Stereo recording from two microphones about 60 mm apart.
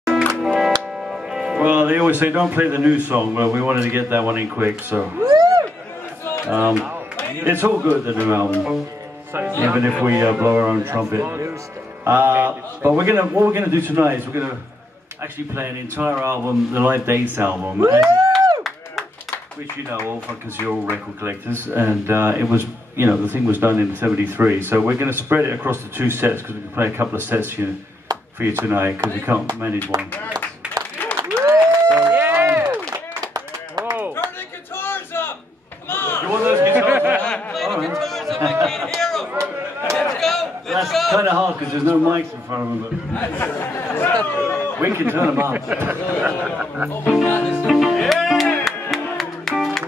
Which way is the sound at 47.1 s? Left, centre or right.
Centre.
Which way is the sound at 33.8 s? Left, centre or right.
Right.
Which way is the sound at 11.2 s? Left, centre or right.
Right.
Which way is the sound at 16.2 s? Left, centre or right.
Right.